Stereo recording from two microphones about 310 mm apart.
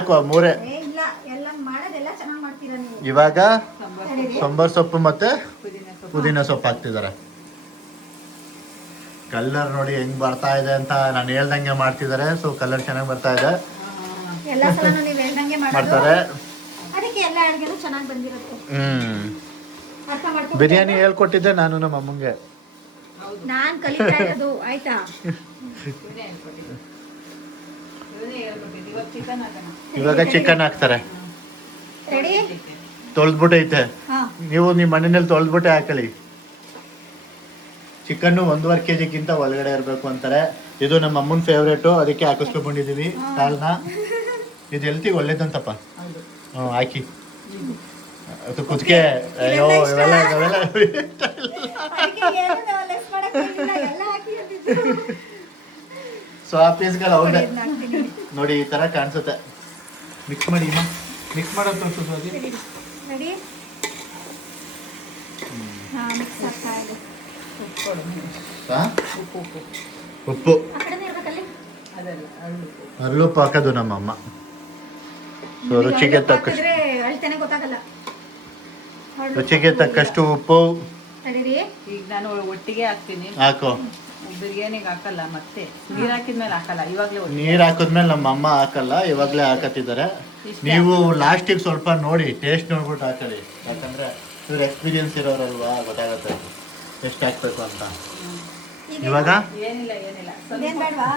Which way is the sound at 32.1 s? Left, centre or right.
Right.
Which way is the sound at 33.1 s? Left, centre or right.
Centre.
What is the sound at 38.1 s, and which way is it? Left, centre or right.
Speech, centre.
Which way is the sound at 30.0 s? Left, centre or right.
Centre.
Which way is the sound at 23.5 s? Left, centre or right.
Right.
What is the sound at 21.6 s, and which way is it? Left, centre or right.
A man's voice, right.